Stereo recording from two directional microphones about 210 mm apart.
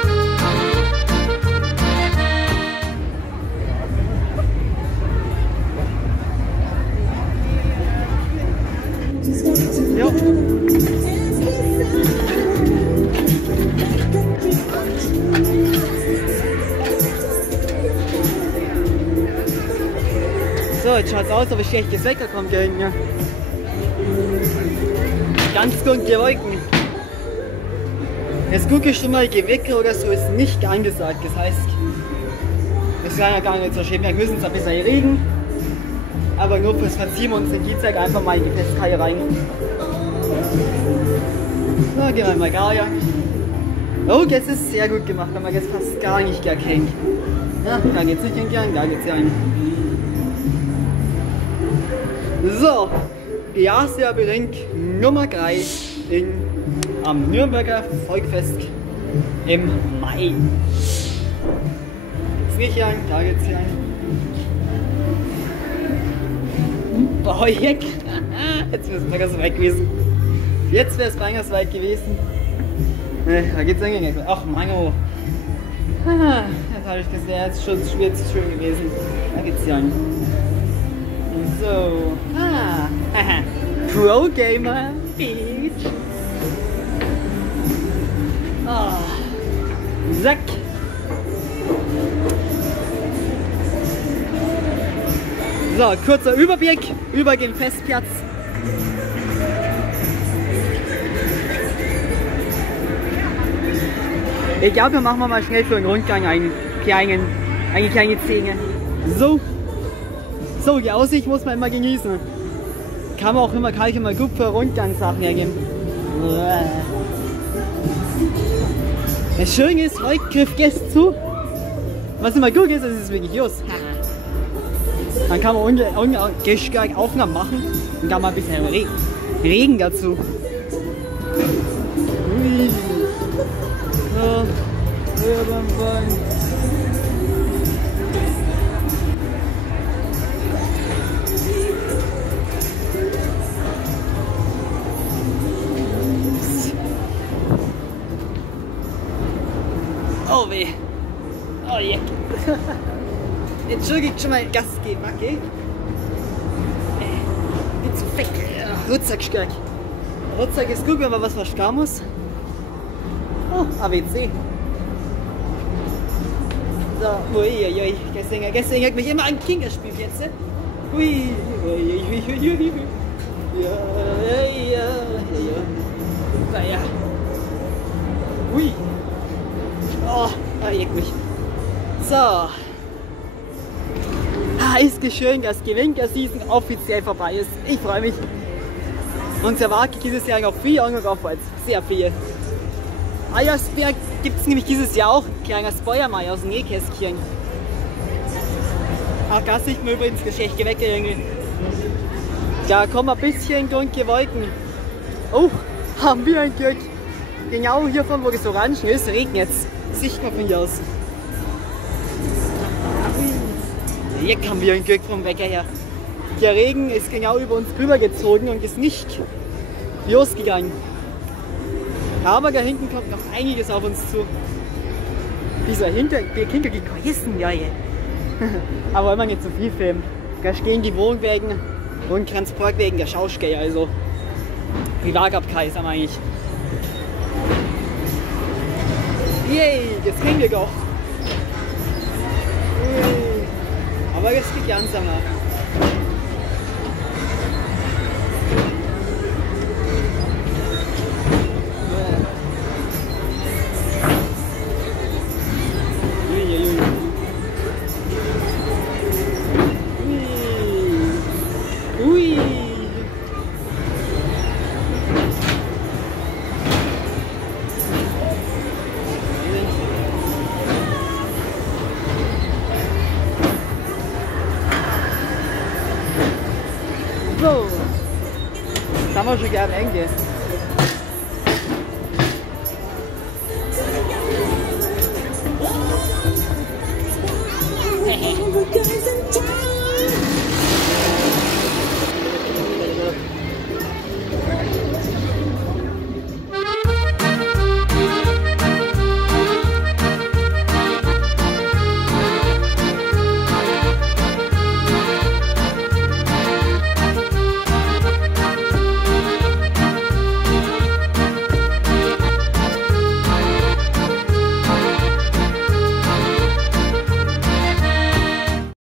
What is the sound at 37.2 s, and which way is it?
Speech, 20° right (ahead or behind).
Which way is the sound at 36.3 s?
40° right (ahead or behind).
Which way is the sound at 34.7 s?
20° right (ahead or behind).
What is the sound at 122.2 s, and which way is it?
Speech, 25° right (ahead or behind).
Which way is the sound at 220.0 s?
25° right (ahead or behind).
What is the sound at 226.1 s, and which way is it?
Speech, 10° right (ahead or behind).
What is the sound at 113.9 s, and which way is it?
Speech, 30° right (ahead or behind).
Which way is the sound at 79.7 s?
25° right (ahead or behind).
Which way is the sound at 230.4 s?
15° right (ahead or behind).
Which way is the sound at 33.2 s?
30° right (ahead or behind).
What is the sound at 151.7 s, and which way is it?
Vehicle, 25° right (ahead or behind).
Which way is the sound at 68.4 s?
30° right (ahead or behind).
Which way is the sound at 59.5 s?
30° right (ahead or behind).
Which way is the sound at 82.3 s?
25° right (ahead or behind).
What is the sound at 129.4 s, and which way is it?
Speech, 45° right (ahead or behind).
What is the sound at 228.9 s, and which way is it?
Speech, 20° right (ahead or behind).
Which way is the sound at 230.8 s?
30° right (ahead or behind).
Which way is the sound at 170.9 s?
35° right (ahead or behind).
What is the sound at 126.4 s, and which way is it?
Speech, 40° right (ahead or behind).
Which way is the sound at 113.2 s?
30° right (ahead or behind).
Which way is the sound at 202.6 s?
25° right (ahead or behind).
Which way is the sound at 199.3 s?
35° right (ahead or behind).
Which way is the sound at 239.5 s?
40° right (ahead or behind).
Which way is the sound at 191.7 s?
25° right (ahead or behind).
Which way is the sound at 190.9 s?
10° right (ahead or behind).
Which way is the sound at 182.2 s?
30° right (ahead or behind).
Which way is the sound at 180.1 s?
25° right (ahead or behind).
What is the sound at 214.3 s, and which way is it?
Speech, 35° right (ahead or behind).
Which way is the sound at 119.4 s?
35° right (ahead or behind).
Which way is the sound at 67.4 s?
35° right (ahead or behind).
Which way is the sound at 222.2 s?
25° right (ahead or behind).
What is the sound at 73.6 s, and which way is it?
Speech, 20° right (ahead or behind).